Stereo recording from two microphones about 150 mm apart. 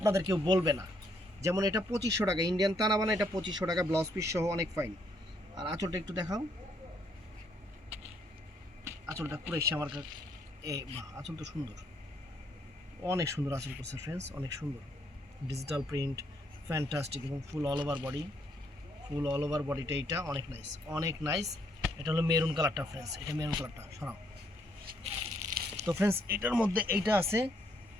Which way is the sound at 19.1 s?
20° right (ahead or behind).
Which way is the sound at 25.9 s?
15° right (ahead or behind).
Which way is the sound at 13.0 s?
20° right (ahead or behind).